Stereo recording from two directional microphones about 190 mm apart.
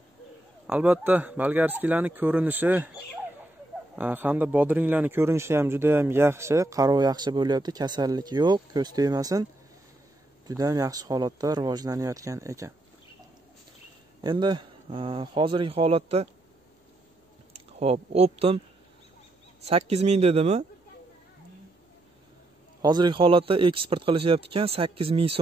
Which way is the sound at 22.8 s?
25° right (ahead or behind).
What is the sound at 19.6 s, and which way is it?
Speech, 35° right (ahead or behind).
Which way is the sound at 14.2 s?
25° right (ahead or behind).